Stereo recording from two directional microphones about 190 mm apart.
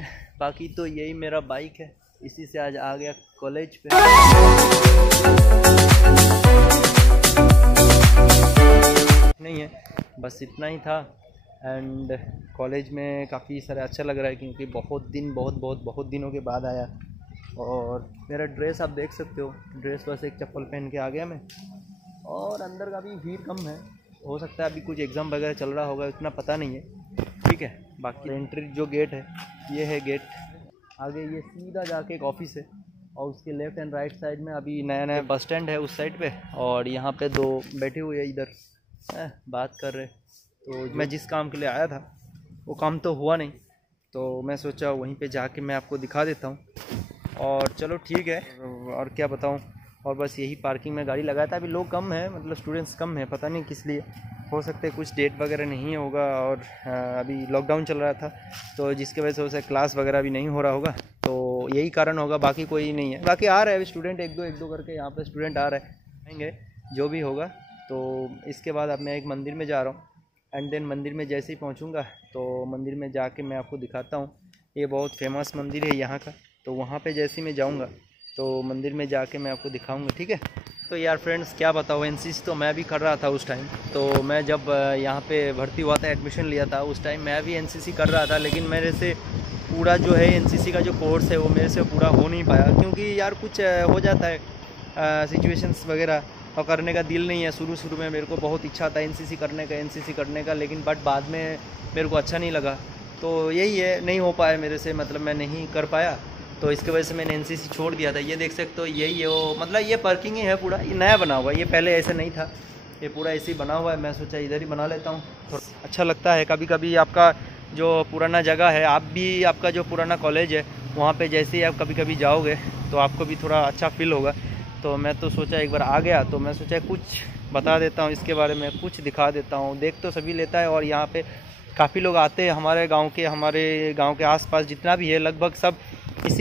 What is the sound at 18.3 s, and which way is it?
Speech, 15° left (ahead or behind).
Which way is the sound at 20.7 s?
Centre (ahead or behind).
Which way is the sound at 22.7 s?
5° left (ahead or behind).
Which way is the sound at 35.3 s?
10° right (ahead or behind).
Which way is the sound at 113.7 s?
5° left (ahead or behind).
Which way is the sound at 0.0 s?
5° right (ahead or behind).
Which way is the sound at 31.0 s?
10° left (ahead or behind).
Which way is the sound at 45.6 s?
Centre (ahead or behind).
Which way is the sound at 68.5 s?
Centre (ahead or behind).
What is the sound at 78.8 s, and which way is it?
Speech, 5° left (ahead or behind).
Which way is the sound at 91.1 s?
Centre (ahead or behind).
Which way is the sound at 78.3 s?
5° right (ahead or behind).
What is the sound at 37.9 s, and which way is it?
Speech, 10° left (ahead or behind).